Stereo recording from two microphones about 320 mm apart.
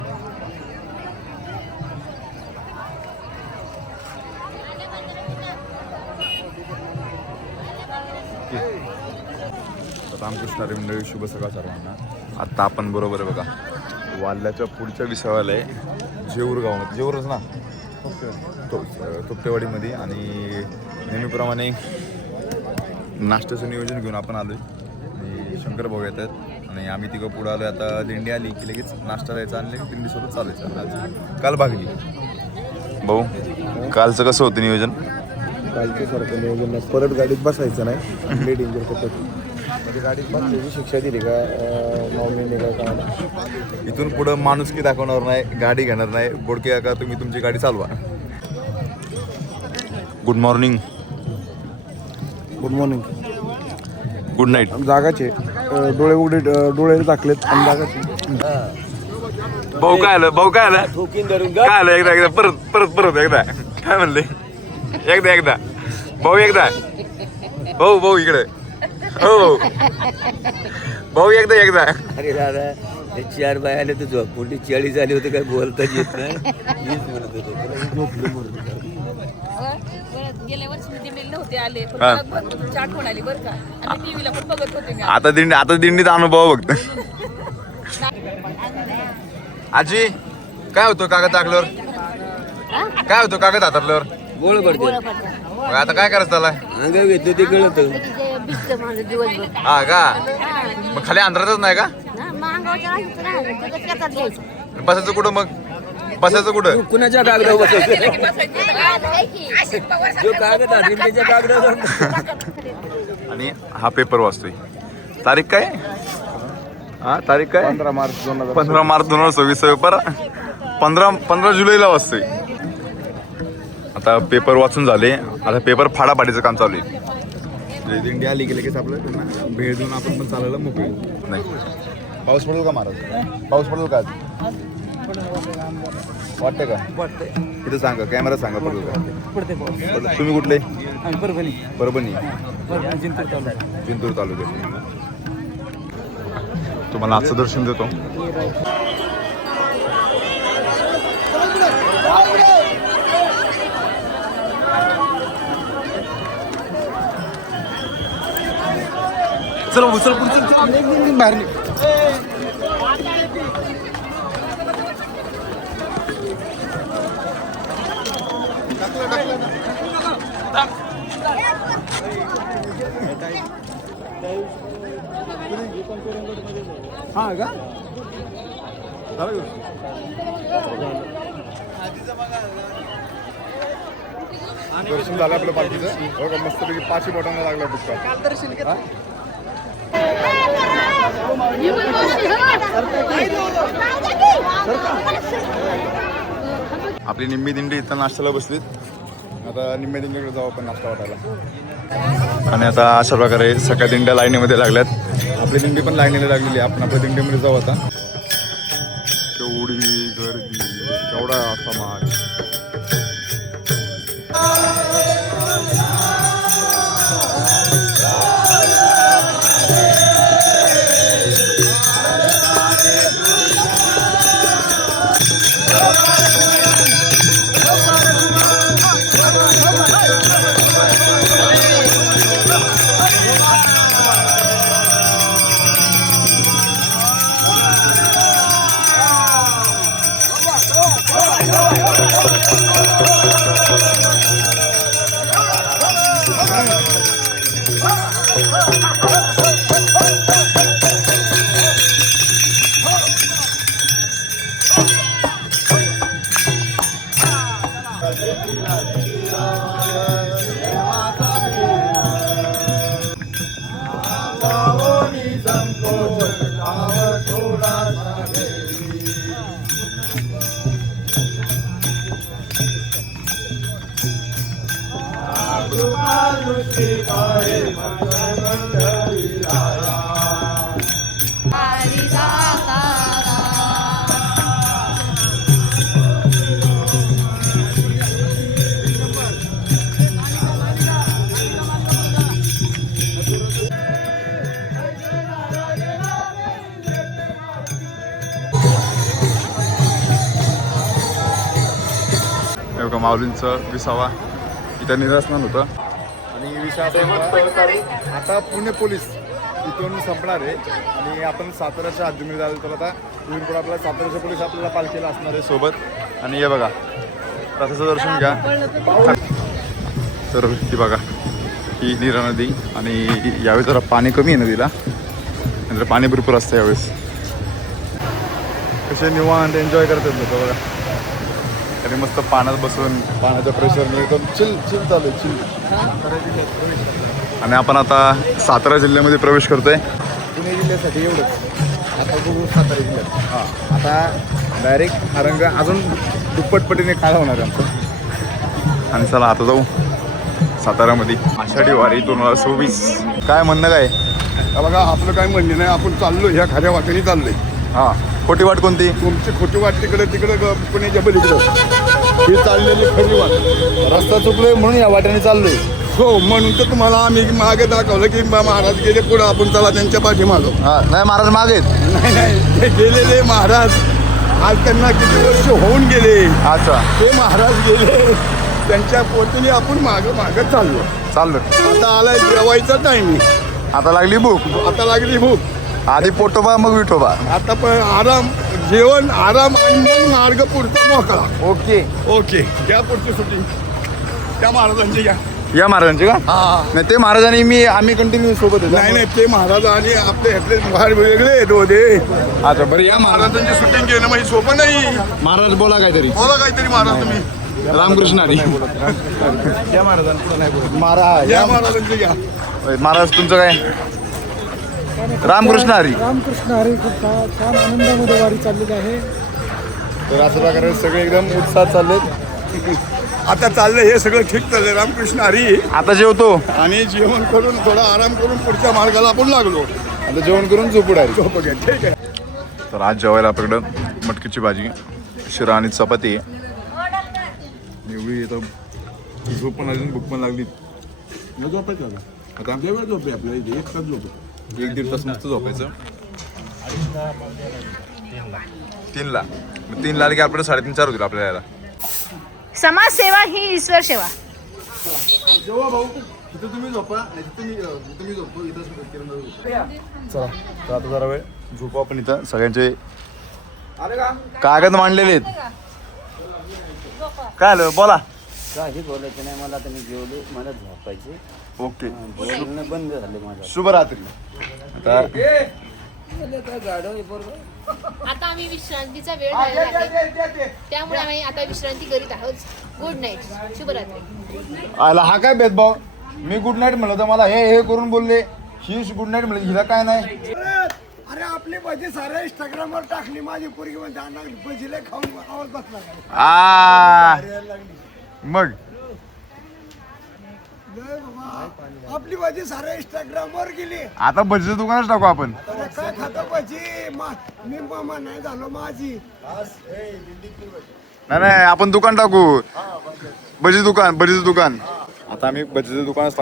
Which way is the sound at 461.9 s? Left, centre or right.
Centre.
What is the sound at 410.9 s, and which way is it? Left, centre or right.
Speech, centre.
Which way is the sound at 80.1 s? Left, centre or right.
Left.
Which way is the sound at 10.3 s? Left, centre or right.
Centre.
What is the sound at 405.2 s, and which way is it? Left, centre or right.
Speech, centre.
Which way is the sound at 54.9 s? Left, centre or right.
Centre.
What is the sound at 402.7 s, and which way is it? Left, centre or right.
A man's voice, centre.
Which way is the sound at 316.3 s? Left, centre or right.
Centre.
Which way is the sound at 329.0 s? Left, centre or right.
Centre.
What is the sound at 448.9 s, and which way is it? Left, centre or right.
A man's voice, centre.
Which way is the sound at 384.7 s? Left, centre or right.
Centre.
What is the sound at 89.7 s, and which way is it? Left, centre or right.
Speech, centre.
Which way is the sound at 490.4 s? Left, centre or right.
Centre.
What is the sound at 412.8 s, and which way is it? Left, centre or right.
A man's voice, centre.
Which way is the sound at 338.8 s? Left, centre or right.
Centre.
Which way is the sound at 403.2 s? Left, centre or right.
Centre.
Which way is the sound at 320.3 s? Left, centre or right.
Centre.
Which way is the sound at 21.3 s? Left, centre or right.
Centre.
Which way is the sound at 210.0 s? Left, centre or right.
Centre.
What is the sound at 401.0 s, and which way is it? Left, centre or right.
Speech, centre.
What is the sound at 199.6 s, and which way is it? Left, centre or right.
Speech, centre.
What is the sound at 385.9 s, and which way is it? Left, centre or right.
Speech, centre.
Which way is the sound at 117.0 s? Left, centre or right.
Centre.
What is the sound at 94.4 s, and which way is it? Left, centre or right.
Speech, left.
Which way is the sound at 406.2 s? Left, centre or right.
Centre.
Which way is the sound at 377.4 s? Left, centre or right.
Centre.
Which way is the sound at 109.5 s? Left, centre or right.
Right.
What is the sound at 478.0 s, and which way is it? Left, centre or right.
Speech, centre.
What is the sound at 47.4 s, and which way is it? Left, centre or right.
Speech, centre.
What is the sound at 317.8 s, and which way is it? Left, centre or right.
Speech, centre.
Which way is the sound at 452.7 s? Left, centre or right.
Centre.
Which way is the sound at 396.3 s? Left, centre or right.
Centre.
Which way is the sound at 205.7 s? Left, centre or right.
Centre.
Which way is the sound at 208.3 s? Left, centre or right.
Right.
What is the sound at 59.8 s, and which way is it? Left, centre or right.
Speech, centre.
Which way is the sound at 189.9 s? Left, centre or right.
Centre.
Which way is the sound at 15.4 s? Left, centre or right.
Right.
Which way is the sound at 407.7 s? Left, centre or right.
Centre.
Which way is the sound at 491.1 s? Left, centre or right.
Centre.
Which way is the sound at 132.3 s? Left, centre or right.
Right.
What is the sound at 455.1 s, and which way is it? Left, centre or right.
Speech, right.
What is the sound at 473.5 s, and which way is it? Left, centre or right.
Speech, centre.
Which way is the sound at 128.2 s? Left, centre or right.
Centre.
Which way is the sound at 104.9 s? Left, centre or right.
Centre.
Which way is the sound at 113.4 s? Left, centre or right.
Centre.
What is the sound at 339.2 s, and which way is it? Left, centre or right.
Speech, centre.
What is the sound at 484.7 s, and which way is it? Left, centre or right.
A man's voice, right.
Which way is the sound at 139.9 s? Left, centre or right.
Left.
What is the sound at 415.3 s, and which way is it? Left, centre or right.
A man's voice, centre.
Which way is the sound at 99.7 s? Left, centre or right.
Centre.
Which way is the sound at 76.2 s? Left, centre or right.
Right.